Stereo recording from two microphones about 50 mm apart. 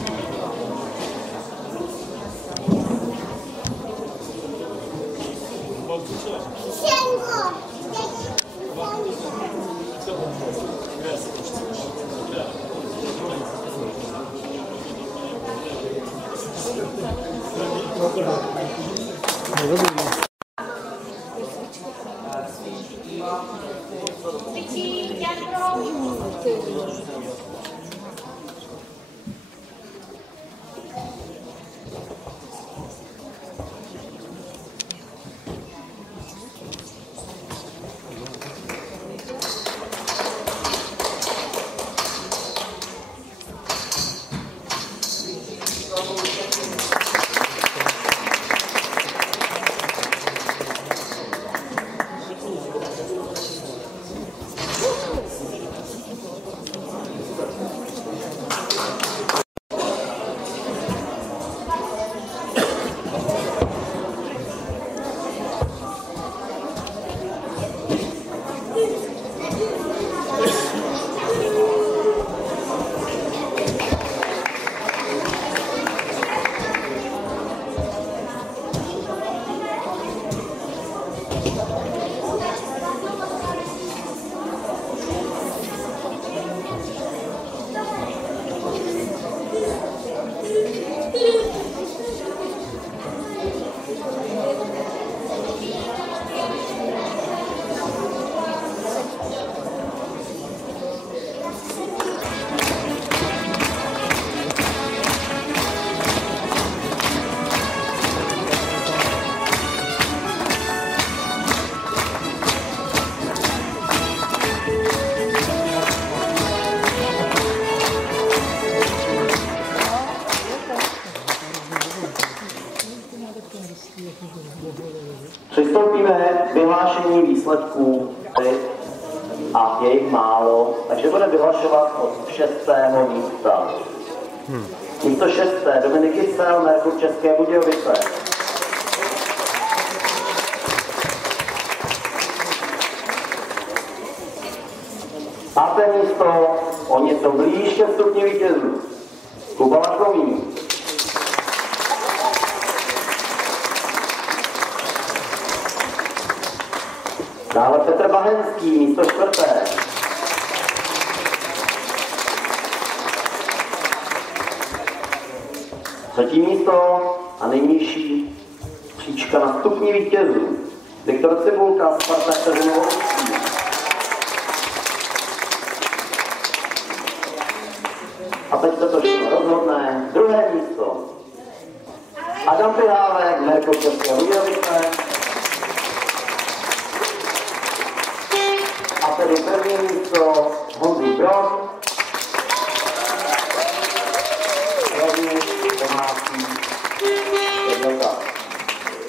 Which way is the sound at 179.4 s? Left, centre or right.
Centre.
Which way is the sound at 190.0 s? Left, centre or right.
Centre.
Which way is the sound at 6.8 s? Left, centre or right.
Centre.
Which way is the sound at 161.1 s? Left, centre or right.
Centre.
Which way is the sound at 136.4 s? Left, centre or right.
Centre.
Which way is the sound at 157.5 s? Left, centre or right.
Centre.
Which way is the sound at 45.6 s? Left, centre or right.
Centre.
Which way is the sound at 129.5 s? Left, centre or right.
Centre.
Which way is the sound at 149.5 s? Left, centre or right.
Centre.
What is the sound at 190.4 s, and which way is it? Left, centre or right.
Music, centre.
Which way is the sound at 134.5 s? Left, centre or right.
Centre.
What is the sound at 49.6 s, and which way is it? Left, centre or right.
Clapping, centre.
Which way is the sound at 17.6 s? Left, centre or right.
Centre.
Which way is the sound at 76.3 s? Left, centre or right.
Centre.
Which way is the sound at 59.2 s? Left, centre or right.
Centre.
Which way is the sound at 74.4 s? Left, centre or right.
Centre.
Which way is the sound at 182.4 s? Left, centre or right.
Centre.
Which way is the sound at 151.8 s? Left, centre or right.
Centre.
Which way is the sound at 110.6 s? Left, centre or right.
Centre.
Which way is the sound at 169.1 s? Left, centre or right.
Centre.